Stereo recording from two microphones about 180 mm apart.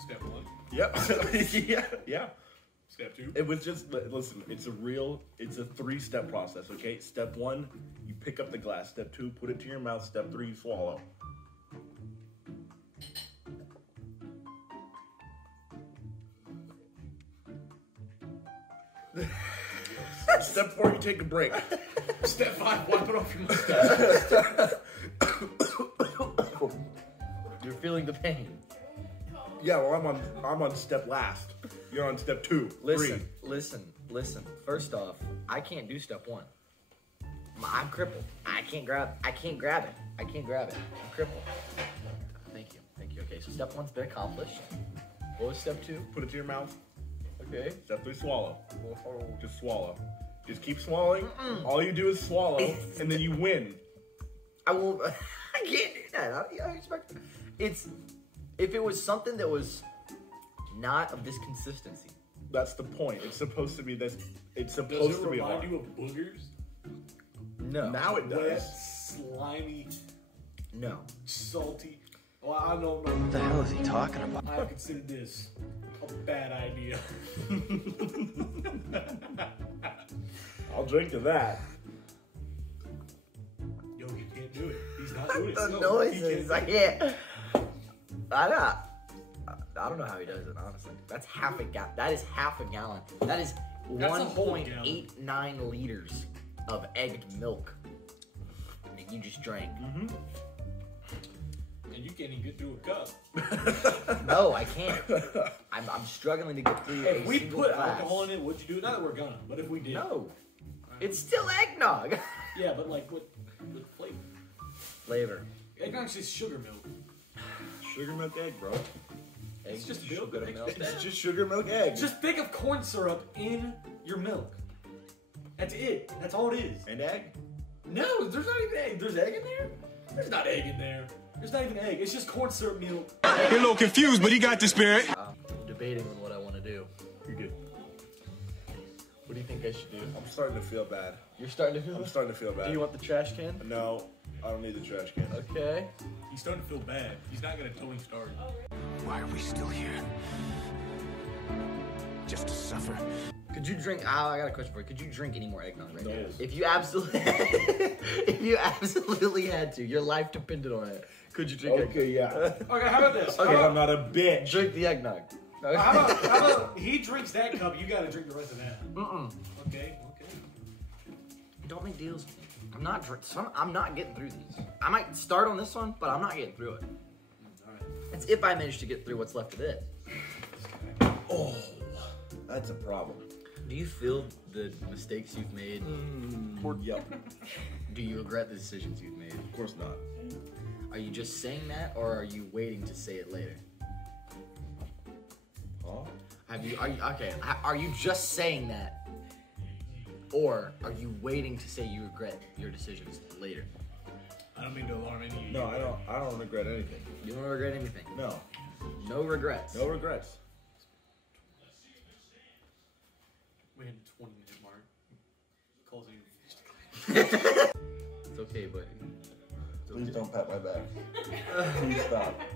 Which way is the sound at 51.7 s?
15° left (ahead or behind).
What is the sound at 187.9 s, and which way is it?
Speech, centre (ahead or behind).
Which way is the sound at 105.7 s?
10° right (ahead or behind).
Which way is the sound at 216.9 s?
5° right (ahead or behind).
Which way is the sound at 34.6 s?
10° right (ahead or behind).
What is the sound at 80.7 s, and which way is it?
Speech, 20° left (ahead or behind).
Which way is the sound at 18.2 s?
Centre (ahead or behind).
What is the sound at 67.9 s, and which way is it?
Speech, 15° left (ahead or behind).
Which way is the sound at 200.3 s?
Centre (ahead or behind).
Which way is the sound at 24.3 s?
15° left (ahead or behind).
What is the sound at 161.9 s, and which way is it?
Speech, 20° left (ahead or behind).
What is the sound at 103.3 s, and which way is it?
Speech, 15° left (ahead or behind).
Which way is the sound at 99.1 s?
10° right (ahead or behind).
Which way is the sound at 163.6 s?
20° left (ahead or behind).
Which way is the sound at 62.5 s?
15° left (ahead or behind).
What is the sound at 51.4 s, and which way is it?
Speech, 10° right (ahead or behind).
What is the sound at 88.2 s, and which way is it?
Speech, 10° right (ahead or behind).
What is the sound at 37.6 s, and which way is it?
Speech, 10° right (ahead or behind).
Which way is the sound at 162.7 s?
60° left (ahead or behind).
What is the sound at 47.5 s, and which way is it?
Speech, 5° right (ahead or behind).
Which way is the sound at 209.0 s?
Centre (ahead or behind).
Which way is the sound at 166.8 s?
65° left (ahead or behind).